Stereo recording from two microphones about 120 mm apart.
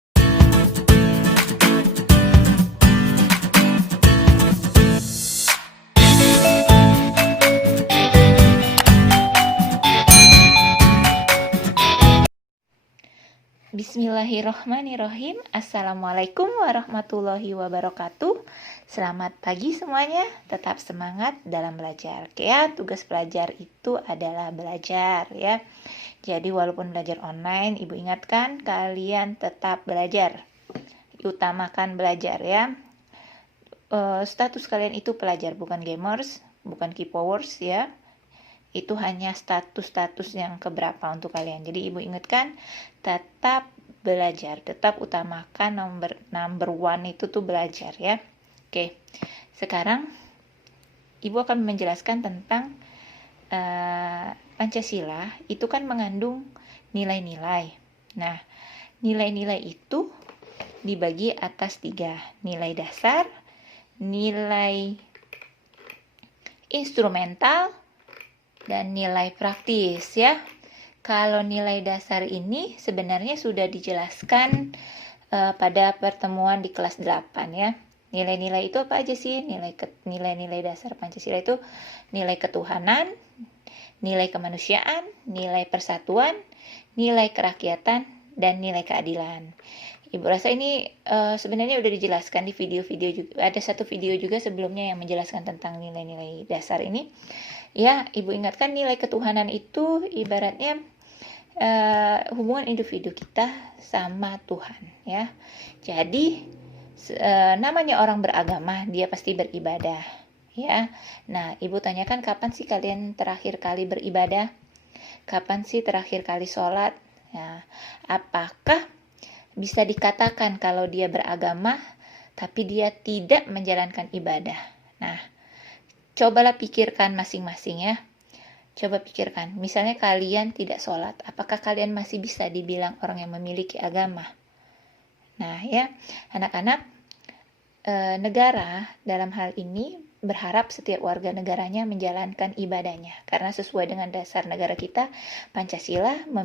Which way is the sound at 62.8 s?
35° right (ahead or behind).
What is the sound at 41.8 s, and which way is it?
Speech, 30° right (ahead or behind).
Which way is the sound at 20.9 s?
30° right (ahead or behind).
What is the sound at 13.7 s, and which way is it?
Speech, 30° right (ahead or behind).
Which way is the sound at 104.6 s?
35° right (ahead or behind).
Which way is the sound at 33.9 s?
25° right (ahead or behind).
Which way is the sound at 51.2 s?
35° right (ahead or behind).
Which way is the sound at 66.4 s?
30° right (ahead or behind).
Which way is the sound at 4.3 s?
Centre (ahead or behind).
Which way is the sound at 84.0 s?
35° right (ahead or behind).